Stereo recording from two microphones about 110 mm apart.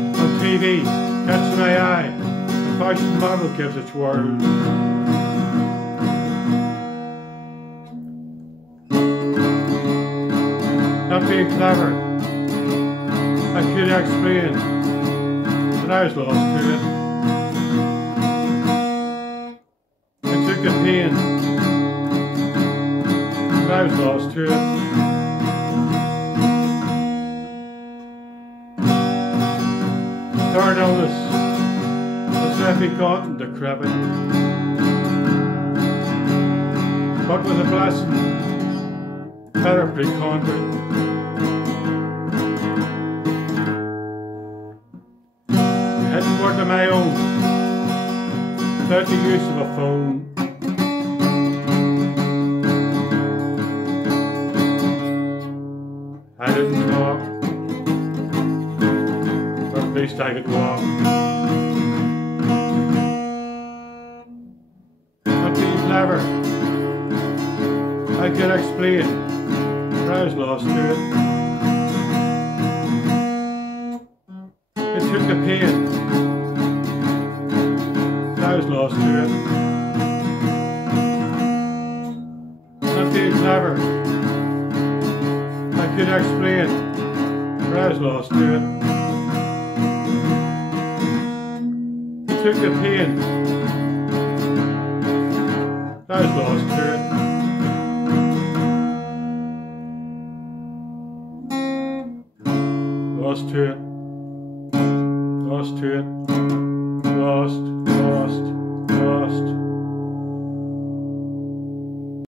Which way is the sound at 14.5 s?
35° right (ahead or behind).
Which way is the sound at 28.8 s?
35° right (ahead or behind).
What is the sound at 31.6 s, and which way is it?
Music, 35° right (ahead or behind).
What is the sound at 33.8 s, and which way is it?
Music, 35° right (ahead or behind).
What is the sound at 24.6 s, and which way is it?
Music, 35° right (ahead or behind).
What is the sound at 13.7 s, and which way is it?
Speech, 5° left (ahead or behind).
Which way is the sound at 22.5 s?
35° right (ahead or behind).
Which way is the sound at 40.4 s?
35° right (ahead or behind).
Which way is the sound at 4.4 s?
35° right (ahead or behind).